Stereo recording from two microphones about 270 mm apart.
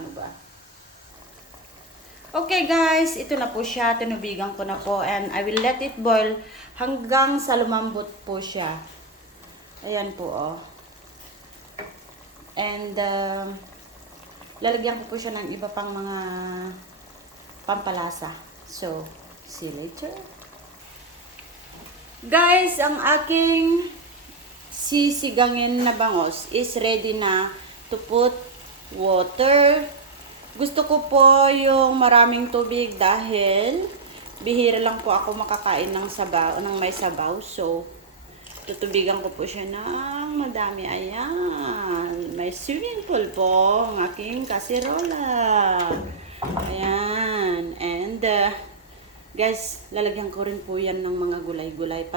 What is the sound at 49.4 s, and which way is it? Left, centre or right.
Speech, right.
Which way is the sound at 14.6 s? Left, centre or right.
Centre.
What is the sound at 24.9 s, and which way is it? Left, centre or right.
Speech, centre.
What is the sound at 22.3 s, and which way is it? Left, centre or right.
Speech, centre.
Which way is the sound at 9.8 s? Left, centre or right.
Centre.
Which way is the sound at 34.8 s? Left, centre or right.
Right.